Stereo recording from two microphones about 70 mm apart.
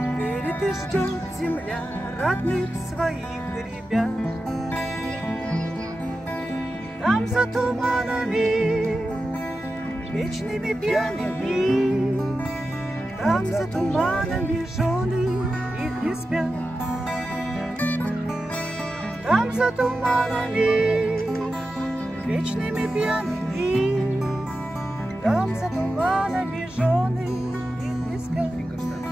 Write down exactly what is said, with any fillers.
Верит и ждет земля родных своих ребят. Там за туманами, вечными пьяными, там за туманами жены их не спят. Там за туманами, вечными пьяными, там за туманами жены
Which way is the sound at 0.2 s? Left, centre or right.
Left.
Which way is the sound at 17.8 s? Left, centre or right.
Left.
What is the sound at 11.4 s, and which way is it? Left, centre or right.
Music, centre.